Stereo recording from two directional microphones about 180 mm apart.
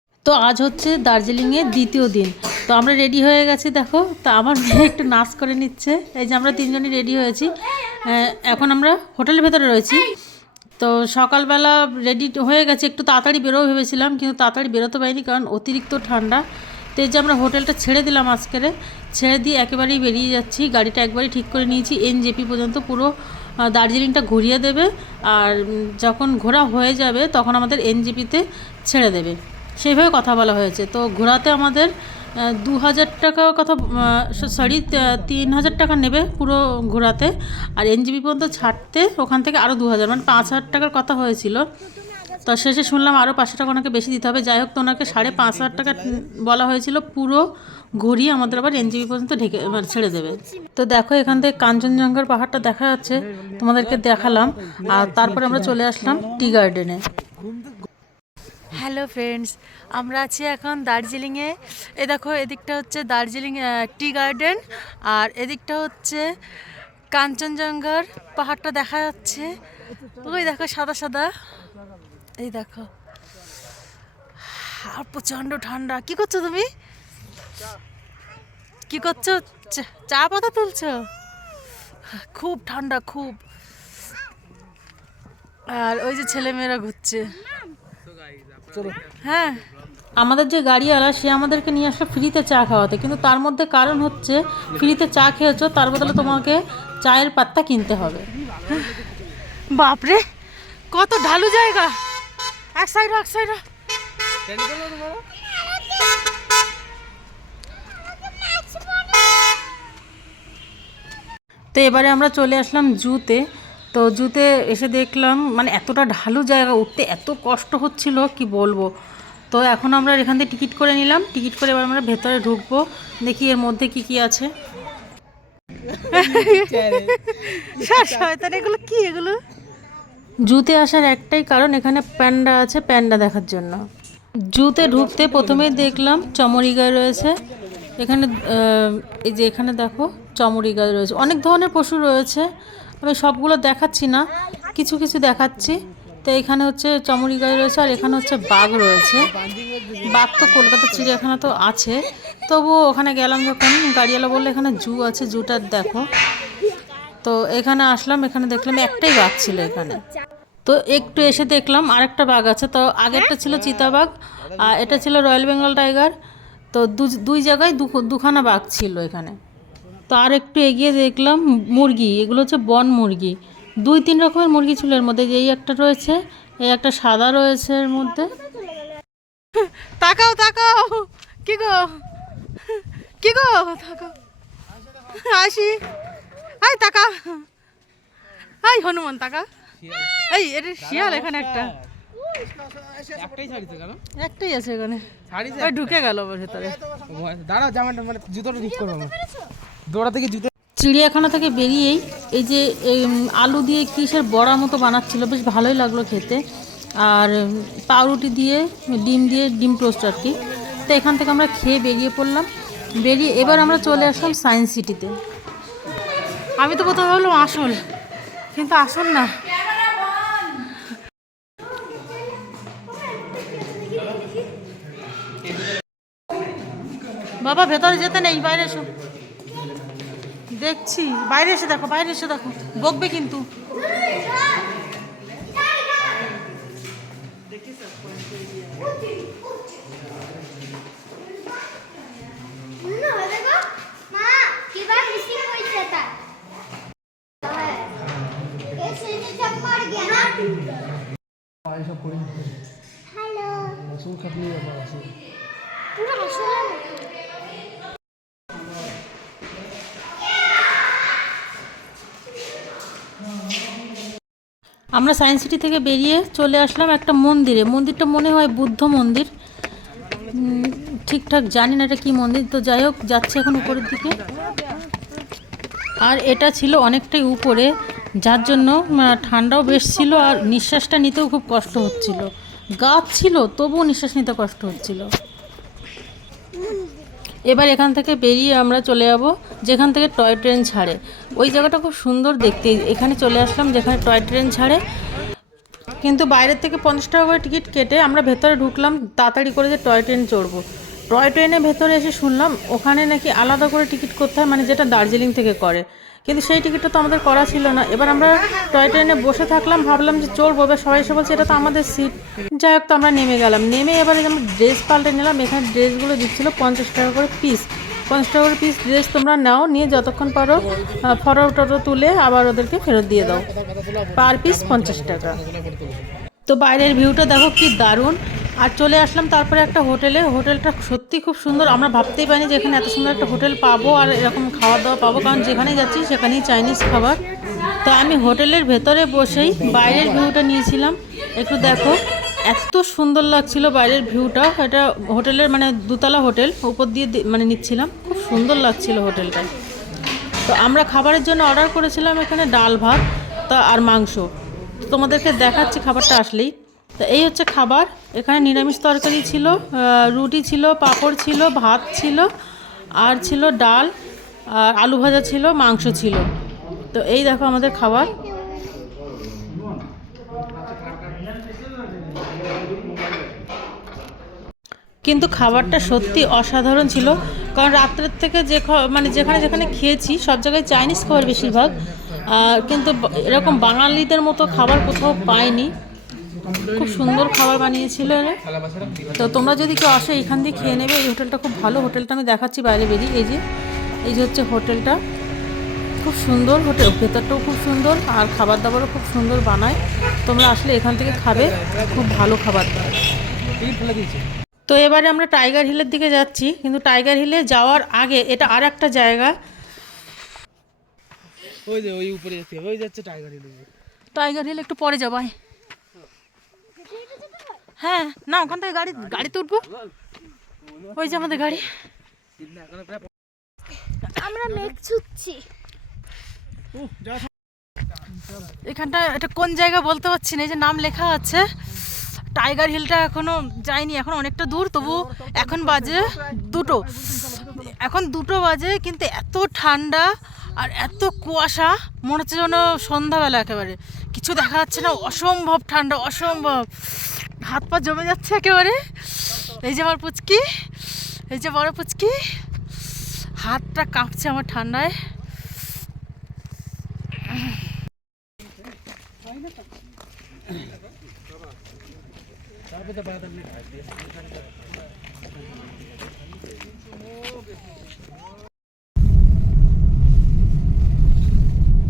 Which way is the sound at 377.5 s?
40° left (ahead or behind).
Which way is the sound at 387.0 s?
35° left (ahead or behind).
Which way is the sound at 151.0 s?
40° left (ahead or behind).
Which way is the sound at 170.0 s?
45° left (ahead or behind).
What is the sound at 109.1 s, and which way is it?
Vehicle, 45° left (ahead or behind).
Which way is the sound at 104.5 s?
5° right (ahead or behind).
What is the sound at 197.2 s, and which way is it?
Speech, 70° right (ahead or behind).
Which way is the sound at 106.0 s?
20° left (ahead or behind).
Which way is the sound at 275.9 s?
45° left (ahead or behind).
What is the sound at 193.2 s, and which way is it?
Speech, 35° left (ahead or behind).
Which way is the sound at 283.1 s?
30° left (ahead or behind).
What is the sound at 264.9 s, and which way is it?
A woman's voice, 40° left (ahead or behind).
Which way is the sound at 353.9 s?
40° left (ahead or behind).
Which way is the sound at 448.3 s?
5° right (ahead or behind).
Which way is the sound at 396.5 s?
30° left (ahead or behind).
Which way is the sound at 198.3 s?
35° right (ahead or behind).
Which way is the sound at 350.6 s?
40° left (ahead or behind).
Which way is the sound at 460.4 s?
65° left (ahead or behind).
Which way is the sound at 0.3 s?
35° left (ahead or behind).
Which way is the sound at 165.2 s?
45° left (ahead or behind).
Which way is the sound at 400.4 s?
30° left (ahead or behind).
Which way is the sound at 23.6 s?
30° left (ahead or behind).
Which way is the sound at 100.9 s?
Centre (ahead or behind).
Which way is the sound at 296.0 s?
40° left (ahead or behind).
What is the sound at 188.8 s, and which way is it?
Speech, 5° right (ahead or behind).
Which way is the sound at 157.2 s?
25° left (ahead or behind).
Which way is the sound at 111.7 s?
35° left (ahead or behind).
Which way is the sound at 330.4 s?
35° left (ahead or behind).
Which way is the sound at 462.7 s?
55° left (ahead or behind).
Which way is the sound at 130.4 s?
45° left (ahead or behind).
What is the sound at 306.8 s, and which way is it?
A woman's voice, 30° left (ahead or behind).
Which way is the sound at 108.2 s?
10° right (ahead or behind).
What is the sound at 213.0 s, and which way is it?
A woman's voice, 25° left (ahead or behind).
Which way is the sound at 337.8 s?
40° left (ahead or behind).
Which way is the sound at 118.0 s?
25° left (ahead or behind).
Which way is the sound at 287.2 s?
50° left (ahead or behind).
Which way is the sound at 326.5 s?
45° left (ahead or behind).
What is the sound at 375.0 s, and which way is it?
Speech, 40° left (ahead or behind).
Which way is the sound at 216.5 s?
5° right (ahead or behind).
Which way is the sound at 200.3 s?
40° left (ahead or behind).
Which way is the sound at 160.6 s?
40° left (ahead or behind).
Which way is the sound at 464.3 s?
30° left (ahead or behind).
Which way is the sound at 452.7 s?
Centre (ahead or behind).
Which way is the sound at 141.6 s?
30° left (ahead or behind).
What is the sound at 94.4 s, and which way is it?
Speech, 30° left (ahead or behind).